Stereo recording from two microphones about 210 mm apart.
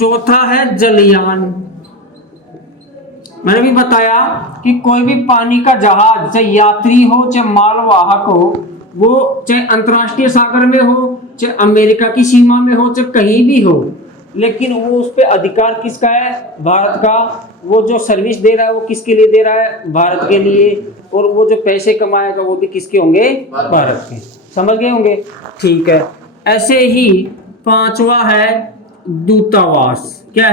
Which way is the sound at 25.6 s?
50° left (ahead or behind).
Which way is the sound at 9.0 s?
40° left (ahead or behind).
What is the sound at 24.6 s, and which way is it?
A man's voice, 35° left (ahead or behind).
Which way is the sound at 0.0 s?
45° left (ahead or behind).